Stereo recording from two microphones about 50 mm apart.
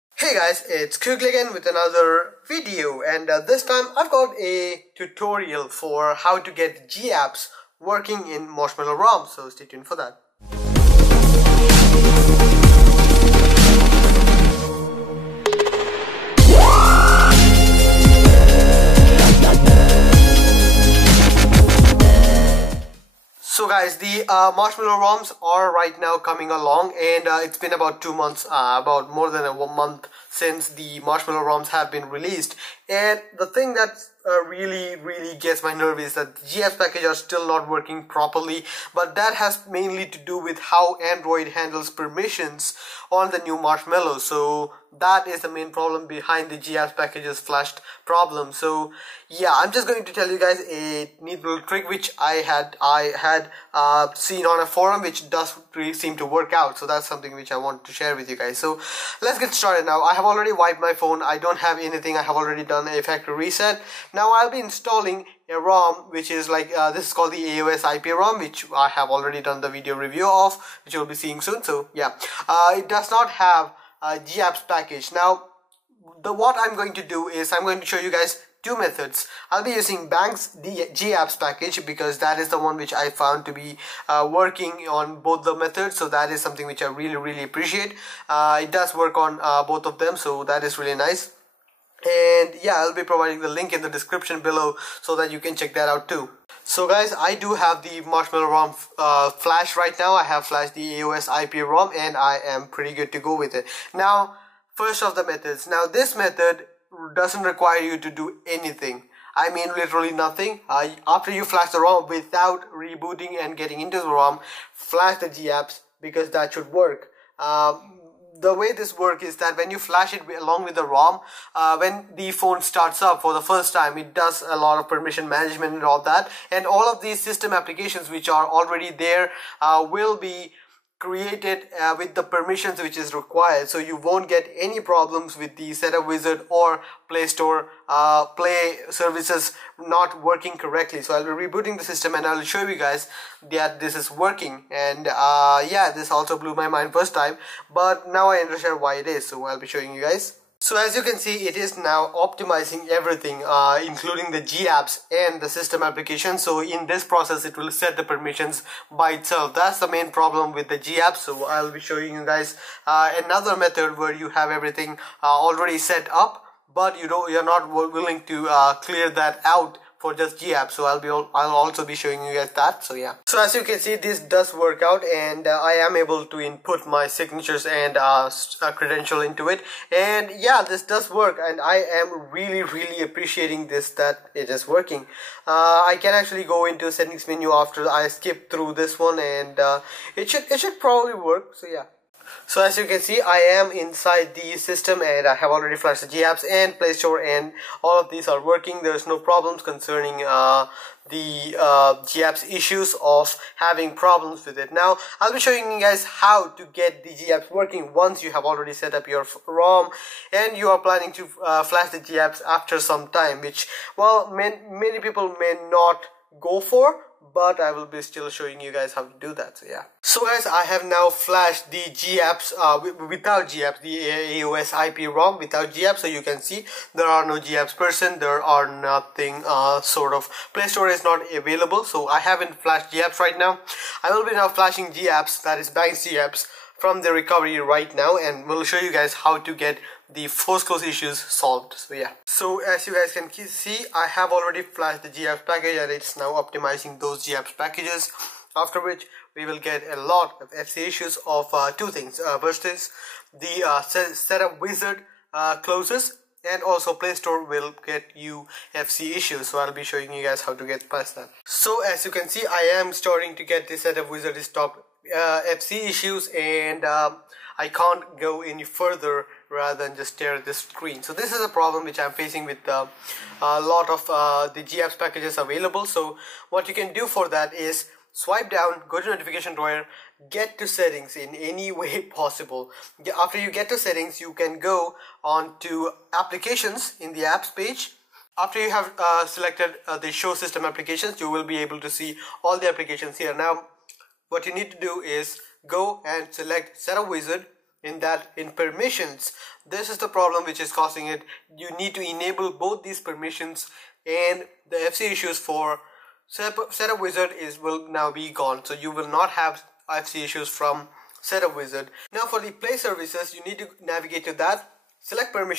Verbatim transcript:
Hey guys, it's Kugel again with another video, and uh, this time I've got a tutorial for how to get G apps working in Marshmallow ROM, so stay tuned for that. So guys, the uh, Marshmallow ROMs are right now coming along, and uh, it's been about two months, uh, about more than a one month since the Marshmallow ROMs have been released. And the thing that uh, really, really gets my nerve is that the G apps package are still not working properly, but that has mainly to do with how Android handles permissions on the new Marshmallow. So that is the main problem behind the G apps packages flashed problem. So yeah, I'm just going to tell you guys a neat little trick which I had I had uh, seen on a forum, which does really seem to work out. So that's something which I want to share with you guys. So let's get started now. I have already wiped my phone. I don't have anything. I have already done a factory reset. Now I'll be installing a ROM which is like uh, this is called the A O S I P ROM, which I have already done the video review of, which you'll be seeing soon. So yeah, uh, it does not have a G apps package. Now the what I'm going to do is I'm going to show you guys two methods. I'll be using Bank's G apps package because that is the one which I found to be uh, working on both the methods. So that is something which I really really appreciate. Uh, it does work on uh, both of them, so that is really nice. And yeah, I'll be providing the link in the description below so that you can check that out too. So guys, I do have the Marshmallow ROM uh, flash right now. I have flashed the A O S I P ROM and I am pretty good to go with it. Now, first of the methods. Now this method doesn't require you to do anything. I mean literally nothing. Uh, after you flash the ROM, without rebooting and getting into the ROM, flash the G apps because that should work. Um, The way this works is that when you flash it along with the ROM, uh, when the phone starts up for the first time, it does a lot of permission management and all that, and all of these system applications which are already there uh, will be created uh, with the permissions which is required, so you won't get any problems with the setup wizard or Play Store uh, Play services not working correctly. So I'll be rebooting the system and I'll show you guys that this is working. And uh, yeah, this also blew my mind first time, but now I understand why it is, so I'll be showing you guys. So as you can see, it is now optimizing everything, uh, including the G apps and the system application. So in this process, it will set the permissions by itself. That's the main problem with the G apps. So I'll be showing you guys uh, another method where you have everything uh, already set up. but you don't, you're not willing to uh, clear that out for just G apps. So I'll be I'll also be showing you guys that. So yeah, so as you can see, this does work out, and uh, I am able to input my signatures and uh, a credential into it, and yeah, this does work, and I am really really appreciating this, that it is working. uh, I can actually go into settings menu after I skip through this one, and uh, it should it should probably work. So yeah, so as you can see, I am inside the system, and I have already flashed the G apps and Play Store, and all of these are working. There's no problems concerning uh, the uh, G apps issues of having problems with it. Now I'll be showing you guys how to get the G apps working once you have already set up your ROM and you are planning to uh, flash the G apps after some time, which, well, man, many people may not go for, but I will be still showing you guys how to do that. So yeah, so guys, I have now flashed the G apps uh, without G apps, the A O S I P ROM without G apps. So you can see there are no G apps present, there are nothing uh, sort of Play Store is not available, so I haven't flashed G apps right now. I will be now flashing G apps, that is Banks G apps, from the recovery right now, and we'll show you guys how to get the force close issues solved. So yeah, so as you guys can see, I have already flashed the G apps package, and it's now optimizing those G apps packages, after which we will get a lot of F C issues of uh, two things. Uh, first is the uh, setup wizard uh, closes, and also Play Store will get you F C issues. So I'll be showing you guys how to get past that. So as you can see, I am starting to get the setup wizard stop uh, F C issues, and um, I can't go any further rather than just stare at this screen. So this is a problem which I'm facing with uh, a lot of uh, the G apps packages available. So what you can do for that is swipe down, go to notification drawer, get to settings in any way possible. After you get to settings, you can go on to applications in the apps page. After you have uh, selected uh, the show system applications, you will be able to see all the applications here. Now what you need to do is go and select setup wizard. In that, in permissions, this is the problem which is causing it. You need to enable both these permissions, and the F C issues for setup, setup wizard is will now be gone. So you will not have F C issues from setup wizard. Now for the play services, you need to navigate to that, select permission.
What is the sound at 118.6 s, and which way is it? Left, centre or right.
Speech, centre.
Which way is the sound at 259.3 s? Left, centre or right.
Centre.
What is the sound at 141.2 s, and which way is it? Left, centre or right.
Speech, centre.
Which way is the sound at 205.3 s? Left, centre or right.
Centre.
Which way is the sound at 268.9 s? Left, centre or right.
Left.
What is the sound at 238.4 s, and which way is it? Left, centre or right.
Speech, centre.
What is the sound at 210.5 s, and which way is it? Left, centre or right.
Speech, centre.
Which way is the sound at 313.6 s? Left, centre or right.
Centre.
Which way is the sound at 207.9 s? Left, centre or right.
Left.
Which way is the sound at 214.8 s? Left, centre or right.
Left.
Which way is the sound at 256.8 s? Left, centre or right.
Centre.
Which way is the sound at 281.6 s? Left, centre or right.
Left.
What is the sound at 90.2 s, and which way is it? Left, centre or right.
Speech, centre.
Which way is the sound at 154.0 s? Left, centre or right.
Centre.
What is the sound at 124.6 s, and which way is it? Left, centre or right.
Speech, centre.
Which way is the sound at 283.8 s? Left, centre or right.
Centre.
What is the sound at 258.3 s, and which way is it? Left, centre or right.
Speech, left.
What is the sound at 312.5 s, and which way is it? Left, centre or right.
Speech, centre.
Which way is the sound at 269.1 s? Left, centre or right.
Centre.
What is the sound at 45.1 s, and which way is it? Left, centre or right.
Speech, centre.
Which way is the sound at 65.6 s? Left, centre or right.
Centre.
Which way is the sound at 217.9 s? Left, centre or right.
Centre.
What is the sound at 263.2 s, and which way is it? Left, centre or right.
Speech, left.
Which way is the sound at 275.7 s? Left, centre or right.
Left.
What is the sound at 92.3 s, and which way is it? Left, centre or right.
Speech, centre.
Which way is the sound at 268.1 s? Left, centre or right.
Centre.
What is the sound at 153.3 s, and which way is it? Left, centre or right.
Speech, centre.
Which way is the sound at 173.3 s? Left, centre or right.
Centre.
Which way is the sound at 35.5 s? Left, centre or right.
Centre.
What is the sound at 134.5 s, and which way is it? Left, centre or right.
Speech, centre.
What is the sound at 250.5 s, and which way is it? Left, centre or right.
Speech, left.